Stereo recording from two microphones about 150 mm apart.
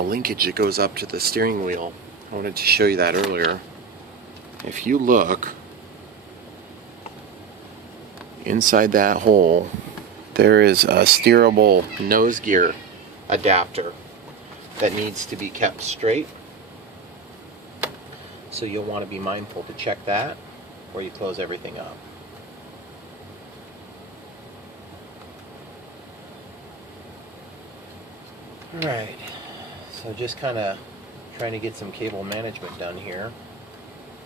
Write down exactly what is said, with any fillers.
linkage that goes up to the steering wheel. I wanted to show you that earlier. If you look inside that hole, there is a steerable nose gear adapter that needs to be kept straight. So you'll want to be mindful to check that where you close everything up. Alright, so just kind of trying to get some cable management done here.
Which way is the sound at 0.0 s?
75° right (ahead or behind).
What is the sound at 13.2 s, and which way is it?
Speech, 45° right (ahead or behind).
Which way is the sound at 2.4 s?
90° right.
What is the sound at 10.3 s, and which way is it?
Speech, 90° right.